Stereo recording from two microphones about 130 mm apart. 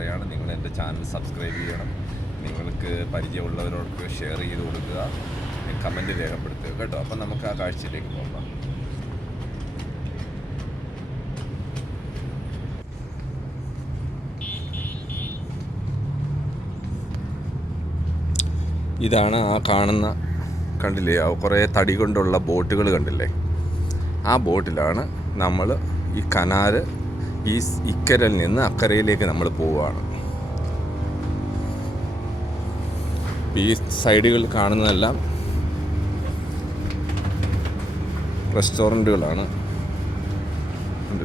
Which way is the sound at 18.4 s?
60° left (ahead or behind).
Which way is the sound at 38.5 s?
35° left (ahead or behind).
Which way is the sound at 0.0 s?
20° left (ahead or behind).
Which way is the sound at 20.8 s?
20° left (ahead or behind).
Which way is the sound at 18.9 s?
55° left (ahead or behind).